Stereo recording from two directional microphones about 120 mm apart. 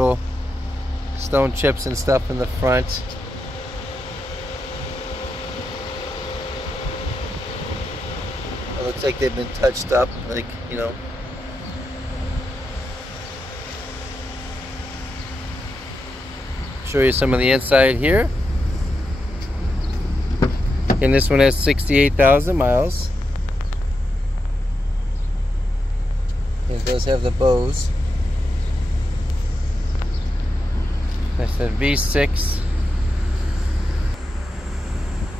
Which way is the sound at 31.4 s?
10° right (ahead or behind).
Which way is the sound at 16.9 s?
15° right (ahead or behind).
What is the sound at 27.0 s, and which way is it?
Speech, 45° right (ahead or behind).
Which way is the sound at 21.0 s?
10° right (ahead or behind).